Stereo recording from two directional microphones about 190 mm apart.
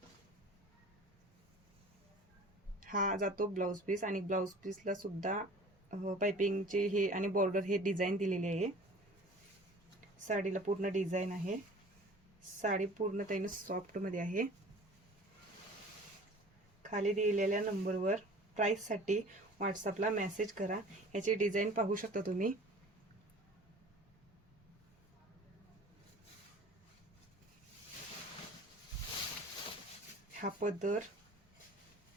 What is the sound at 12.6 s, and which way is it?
Speech, 40° right (ahead or behind).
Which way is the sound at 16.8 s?
40° right (ahead or behind).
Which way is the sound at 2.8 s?
45° right (ahead or behind).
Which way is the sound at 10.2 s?
40° right (ahead or behind).